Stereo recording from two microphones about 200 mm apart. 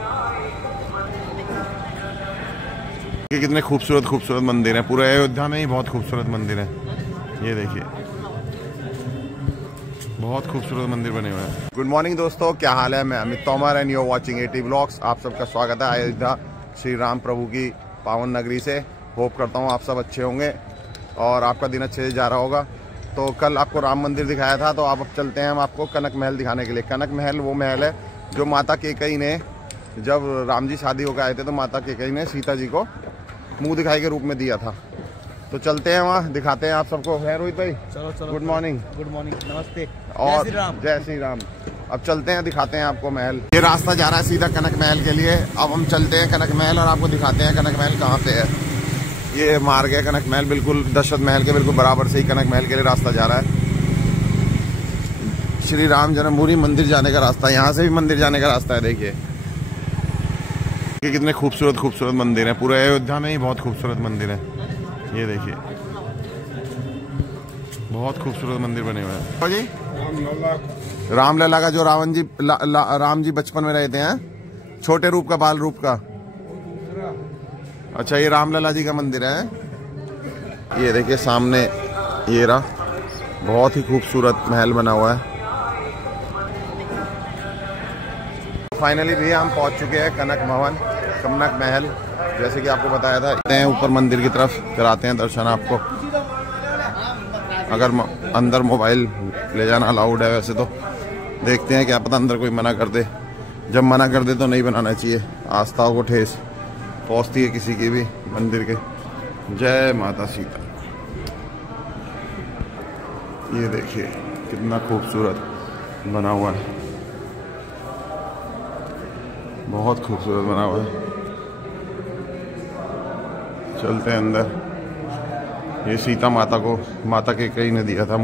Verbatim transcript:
कितने खूबसूरत खूबसूरत मंदिर हैं, पूरे अयोध्या में ही बहुत खूबसूरत मंदिर हैं। ये देखिए बहुत खूबसूरत मंदिर बने हुए हैं। गुड मॉर्निंग दोस्तों, क्या हाल है? मैं Amit Tomar and you are watching eighty vlogs. आप सबका स्वागत है अयोध्या श्री राम प्रभु की पावन नगरी से। होप करता हूँ आप सब अच्छे होंगे और आपका दिन अच्छे से जा रहा होगा। तो कल आपको राम मंदिर दिखाया था, तो आप अब चलते हैं हम आपको कनक महल दिखाने के लिए। कनक महल वो महल है जो माता कैकेयी ने, जब राम जी शादी होकर आए थे तो माता कैकेयी ने सीता जी को मुंह दिखाई के रूप में दिया था। तो चलते हैं वहाँ, दिखाते हैं आप सबको। है रोहित भाई? चलो चलो। Good morning. गुड मॉर्निंग, नमस्ते और जय श्री राम। जय श्री राम। अब चलते हैं, दिखाते हैं आपको महल। ये रास्ता जा रहा है सीधा कनक महल के लिए। अब हम चलते हैं कनक महल और आपको दिखाते हैं कनक महल कहाँ पे है। ये मार्ग है कनक महल, बिल्कुल दशरथ महल के बिल्कुल बराबर से ही कनक महल के लिए रास्ता जा रहा है। श्री राम जन्मभूमि मंदिर जाने का रास्ता, यहाँ से भी मंदिर जाने का रास्ता है। देखिए कितने खूबसूरत खूबसूरत मंदिर हैं, पूरे अयोध्या में ही बहुत खूबसूरत मंदिर हैं। ये देखिए बहुत खूबसूरत मंदिर बने हुए हैं। जी रामलला का जो रावण जी ला, ला, राम जी बचपन में रहते हैं, छोटे रूप का बाल रूप का। अच्छा, ये रामलला जी का मंदिर है। ये देखिए सामने ये रहा, बहुत ही खूबसूरत महल बना हुआ है। फाइनली भैया हम पहुंच चुके हैं कनक भवन, कनक महल, जैसे कि आपको बताया था। ऊपर मंदिर की तरफ कराते हैं दर्शन आपको। अगर अंदर मोबाइल ले जाना अलाउड है, वैसे तो देखते हैं, क्या पता अंदर कोई मना कर दे। जब मना कर दे तो नहीं बनाना चाहिए, आस्थाओं को ठेस पहुंचती है किसी की भी मंदिर के। जय माता सीता। ये देखिए कितना खूबसूरत बना हुआ है, बहुत खूबसूरत बना हुआ है। चलते हैं अंदर। ये सीता माता को माता कैकेयी ने दिया था।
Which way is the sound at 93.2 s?
Centre (ahead or behind).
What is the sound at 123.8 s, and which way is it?
A man's voice, 10° left (ahead or behind).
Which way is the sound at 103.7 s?
15° left (ahead or behind).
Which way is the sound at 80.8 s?
5° left (ahead or behind).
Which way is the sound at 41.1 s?
5° left (ahead or behind).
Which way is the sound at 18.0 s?
15° left (ahead or behind).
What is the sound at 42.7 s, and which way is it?
Speech, 15° left (ahead or behind).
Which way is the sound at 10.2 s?
5° left (ahead or behind).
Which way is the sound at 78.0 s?
10° left (ahead or behind).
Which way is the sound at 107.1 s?
5° left (ahead or behind).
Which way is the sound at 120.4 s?
5° left (ahead or behind).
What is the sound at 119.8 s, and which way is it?
Speech, 25° left (ahead or behind).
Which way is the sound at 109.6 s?
5° right (ahead or behind).